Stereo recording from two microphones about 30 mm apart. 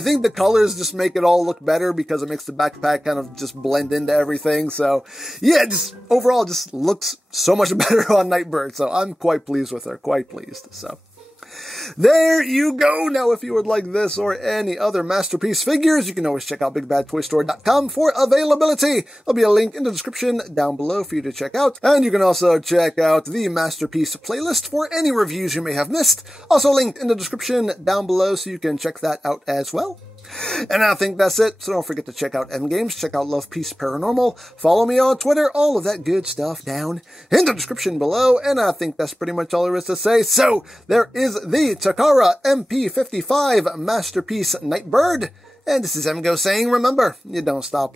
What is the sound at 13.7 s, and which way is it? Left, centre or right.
Speech, centre.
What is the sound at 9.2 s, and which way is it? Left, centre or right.
Speech, centre.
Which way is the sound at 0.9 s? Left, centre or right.
Centre.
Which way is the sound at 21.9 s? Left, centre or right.
Centre.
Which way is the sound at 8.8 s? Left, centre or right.
Right.